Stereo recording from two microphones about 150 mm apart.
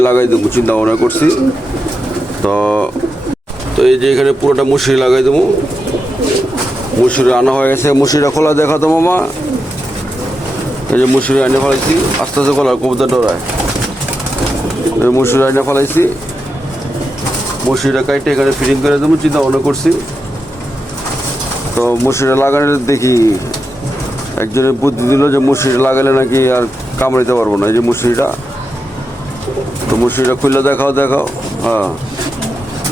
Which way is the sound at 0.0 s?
15° left (ahead or behind).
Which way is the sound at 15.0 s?
15° left (ahead or behind).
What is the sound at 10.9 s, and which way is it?
Speech, 10° left (ahead or behind).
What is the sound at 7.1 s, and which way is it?
Speech, 5° left (ahead or behind).